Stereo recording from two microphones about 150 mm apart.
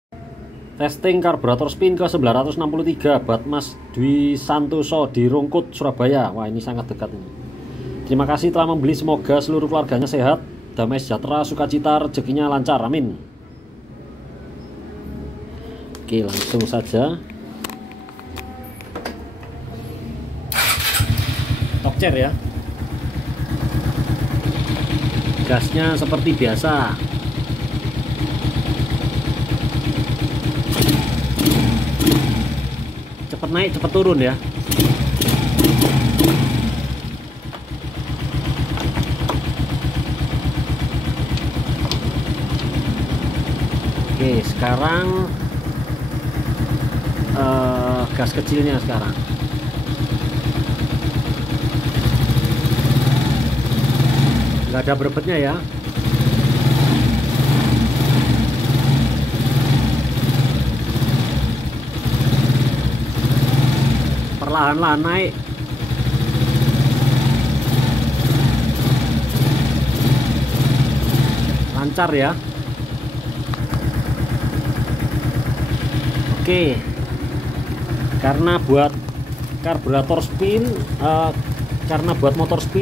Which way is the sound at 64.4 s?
20° right (ahead or behind).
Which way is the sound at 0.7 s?
10° right (ahead or behind).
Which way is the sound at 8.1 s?
5° right (ahead or behind).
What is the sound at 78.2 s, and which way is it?
Speech, centre (ahead or behind).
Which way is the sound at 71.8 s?
15° right (ahead or behind).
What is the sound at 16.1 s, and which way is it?
Speech, 10° right (ahead or behind).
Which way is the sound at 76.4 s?
10° right (ahead or behind).